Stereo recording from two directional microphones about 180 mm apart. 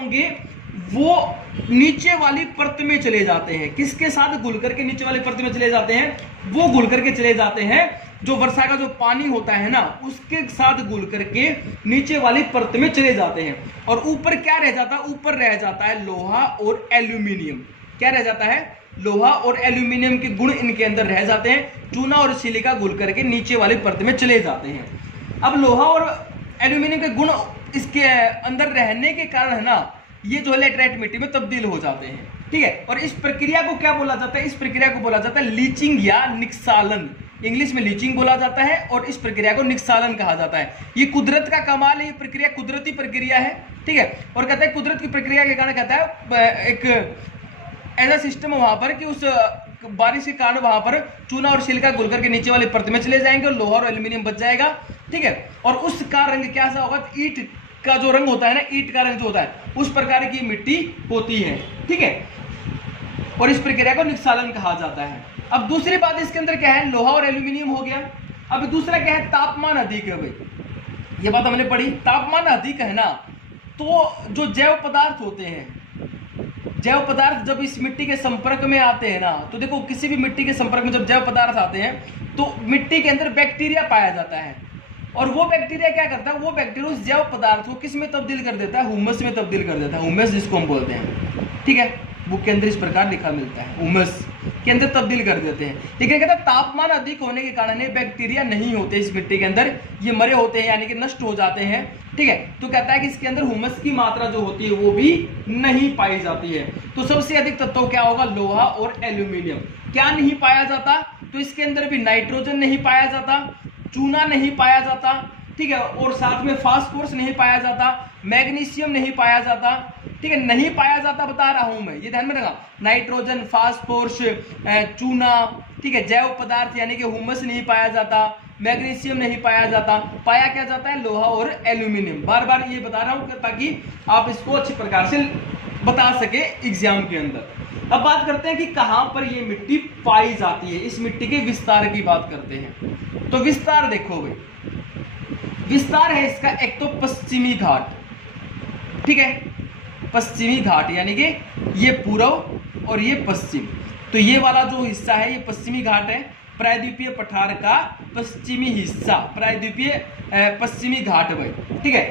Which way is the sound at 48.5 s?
65° left (ahead or behind).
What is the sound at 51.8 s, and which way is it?
A man's voice, 45° left (ahead or behind).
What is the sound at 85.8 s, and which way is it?
Speech, 50° left (ahead or behind).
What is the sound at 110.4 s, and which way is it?
A woman's voice, 60° left (ahead or behind).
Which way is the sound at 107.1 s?
60° left (ahead or behind).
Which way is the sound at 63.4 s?
55° left (ahead or behind).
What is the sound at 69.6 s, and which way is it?
A man's voice, 50° left (ahead or behind).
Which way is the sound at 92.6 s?
50° left (ahead or behind).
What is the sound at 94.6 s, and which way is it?
A man's voice, 55° left (ahead or behind).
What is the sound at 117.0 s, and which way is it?
A man's voice, 50° left (ahead or behind).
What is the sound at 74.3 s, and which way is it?
Speech, 50° left (ahead or behind).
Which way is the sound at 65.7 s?
60° left (ahead or behind).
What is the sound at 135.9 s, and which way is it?
A man's voice, 55° left (ahead or behind).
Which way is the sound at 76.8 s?
45° left (ahead or behind).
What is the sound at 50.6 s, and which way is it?
A man's voice, 60° left (ahead or behind).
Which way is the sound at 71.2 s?
50° left (ahead or behind).